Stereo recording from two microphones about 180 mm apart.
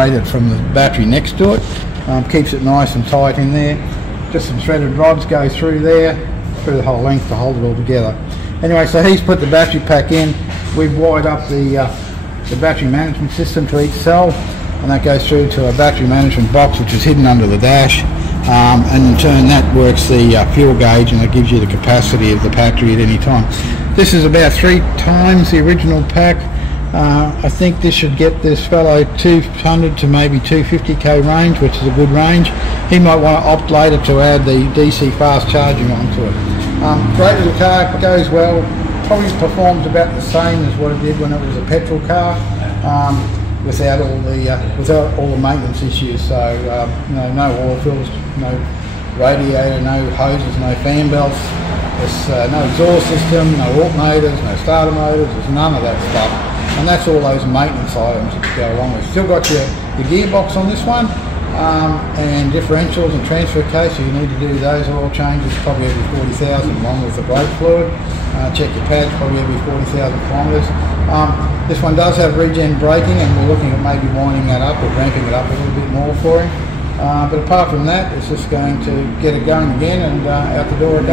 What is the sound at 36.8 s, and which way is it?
Speech, 20° left (ahead or behind).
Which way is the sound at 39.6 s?
15° left (ahead or behind).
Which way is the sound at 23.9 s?
60° left (ahead or behind).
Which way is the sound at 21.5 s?
40° left (ahead or behind).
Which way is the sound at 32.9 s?
35° left (ahead or behind).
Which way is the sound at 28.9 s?
30° left (ahead or behind).